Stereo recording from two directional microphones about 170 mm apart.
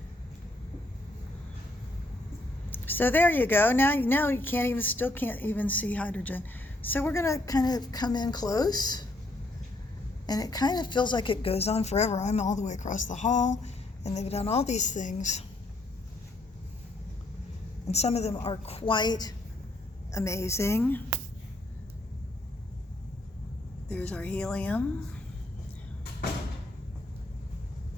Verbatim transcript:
So there you go. Now, now you can't even, still can't even see hydrogen. So we're gonna kind of come in close, and it kind of feels like it goes on forever. I'm all the way across the hall, and they've done all these things. And some of them are quite amazing. There's our helium.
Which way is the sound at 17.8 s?
40° left (ahead or behind).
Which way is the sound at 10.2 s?
20° left (ahead or behind).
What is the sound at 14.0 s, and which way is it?
A woman's voice, 40° left (ahead or behind).